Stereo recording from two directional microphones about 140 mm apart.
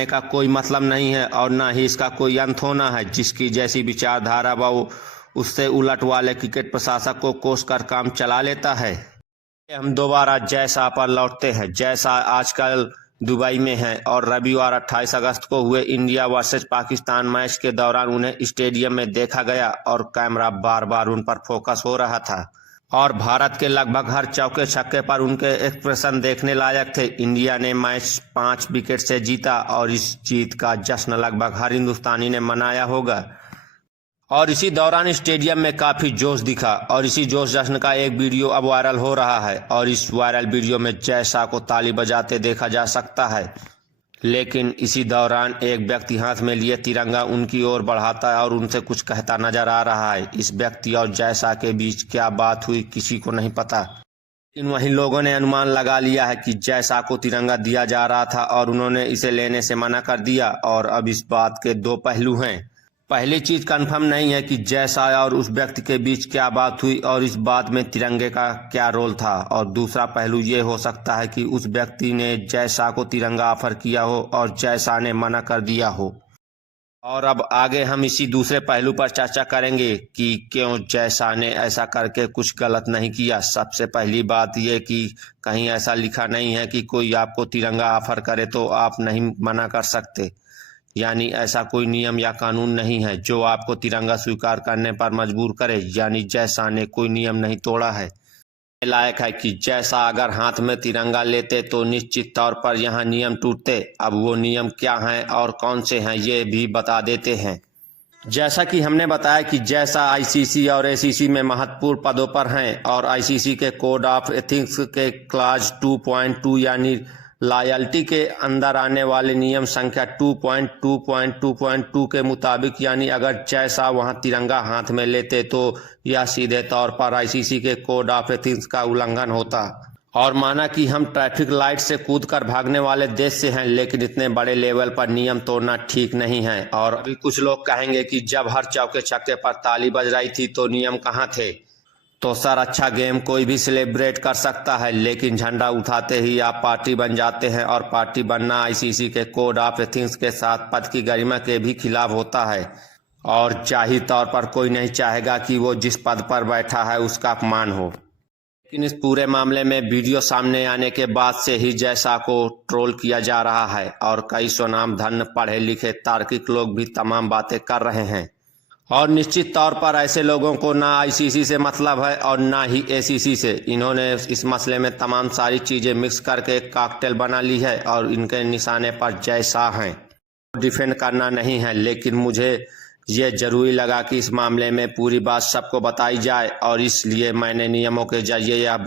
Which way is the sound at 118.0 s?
35° right (ahead or behind).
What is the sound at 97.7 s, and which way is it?
A man's voice, 20° right (ahead or behind).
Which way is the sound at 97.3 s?
35° right (ahead or behind).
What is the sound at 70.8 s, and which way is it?
Speech, 35° right (ahead or behind).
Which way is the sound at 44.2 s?
40° right (ahead or behind).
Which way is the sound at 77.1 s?
45° right (ahead or behind).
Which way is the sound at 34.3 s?
40° right (ahead or behind).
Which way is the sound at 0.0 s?
35° right (ahead or behind).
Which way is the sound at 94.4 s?
40° right (ahead or behind).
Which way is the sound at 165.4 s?
35° right (ahead or behind).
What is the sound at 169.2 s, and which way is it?
A man's voice, 35° right (ahead or behind).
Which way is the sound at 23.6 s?
45° right (ahead or behind).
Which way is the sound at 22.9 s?
50° right (ahead or behind).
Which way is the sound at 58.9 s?
30° right (ahead or behind).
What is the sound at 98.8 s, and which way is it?
A man's voice, 40° right (ahead or behind).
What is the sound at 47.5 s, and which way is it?
A man's voice, 40° right (ahead or behind).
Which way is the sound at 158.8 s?
40° right (ahead or behind).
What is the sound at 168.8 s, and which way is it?
A man's voice, 45° right (ahead or behind).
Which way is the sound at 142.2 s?
35° right (ahead or behind).